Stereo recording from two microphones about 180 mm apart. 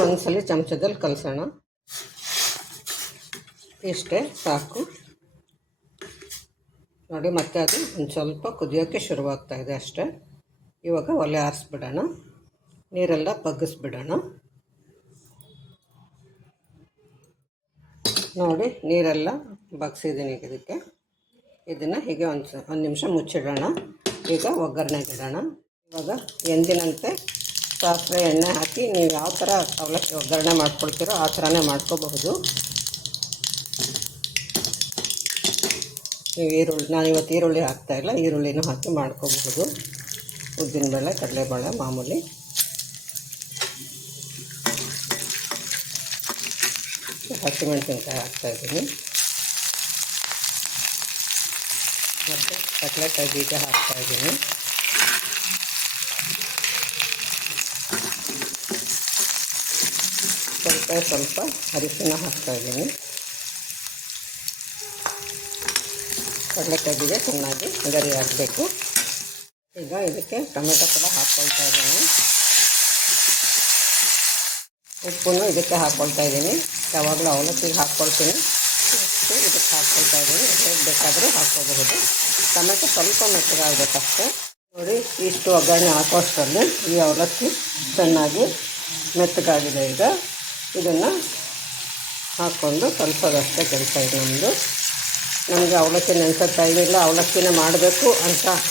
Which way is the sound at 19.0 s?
Centre (ahead or behind).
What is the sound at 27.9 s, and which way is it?
Speech, 15° right (ahead or behind).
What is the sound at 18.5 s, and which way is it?
Speech, 15° right (ahead or behind).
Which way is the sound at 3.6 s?
Centre (ahead or behind).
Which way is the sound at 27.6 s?
10° left (ahead or behind).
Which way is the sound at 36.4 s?
Centre (ahead or behind).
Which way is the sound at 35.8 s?
15° left (ahead or behind).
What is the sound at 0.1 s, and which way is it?
Speech, 15° right (ahead or behind).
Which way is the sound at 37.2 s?
15° right (ahead or behind).